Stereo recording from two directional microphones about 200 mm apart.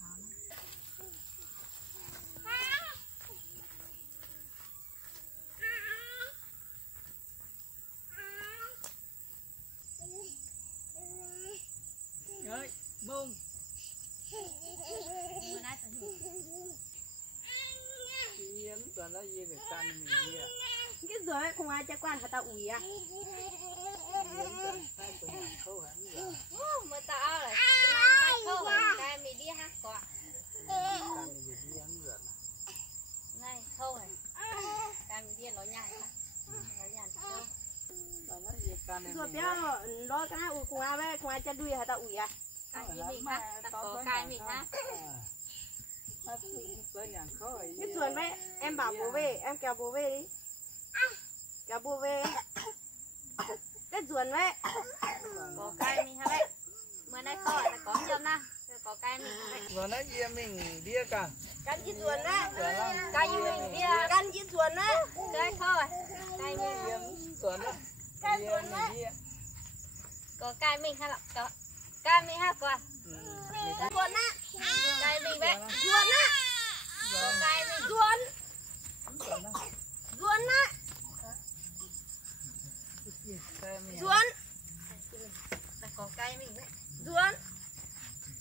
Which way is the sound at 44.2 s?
10° right (ahead or behind).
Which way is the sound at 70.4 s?
5° left (ahead or behind).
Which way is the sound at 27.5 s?
20° left (ahead or behind).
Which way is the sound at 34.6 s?
Centre (ahead or behind).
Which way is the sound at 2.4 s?
10° right (ahead or behind).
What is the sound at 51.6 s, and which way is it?
Speech, 10° left (ahead or behind).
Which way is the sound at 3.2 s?
10° left (ahead or behind).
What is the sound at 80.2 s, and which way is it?
Speech, centre (ahead or behind).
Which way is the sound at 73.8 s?
Centre (ahead or behind).